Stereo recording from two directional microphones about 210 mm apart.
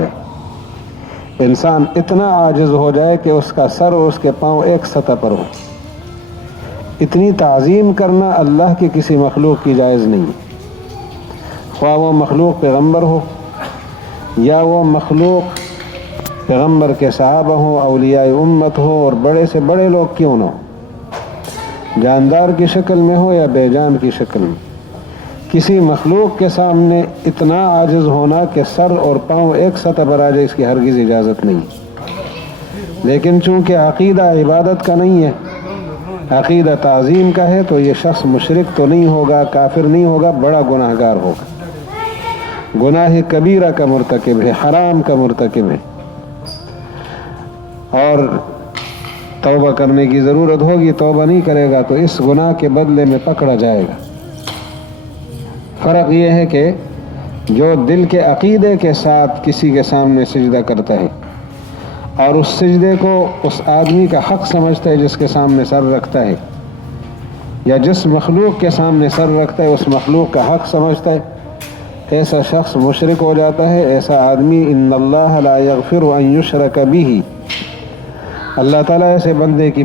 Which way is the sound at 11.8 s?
40° left (ahead or behind).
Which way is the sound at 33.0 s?
45° left (ahead or behind).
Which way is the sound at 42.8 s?
40° left (ahead or behind).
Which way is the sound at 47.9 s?
45° left (ahead or behind).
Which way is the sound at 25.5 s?
40° left (ahead or behind).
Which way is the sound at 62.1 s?
50° left (ahead or behind).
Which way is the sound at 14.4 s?
40° left (ahead or behind).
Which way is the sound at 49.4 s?
55° left (ahead or behind).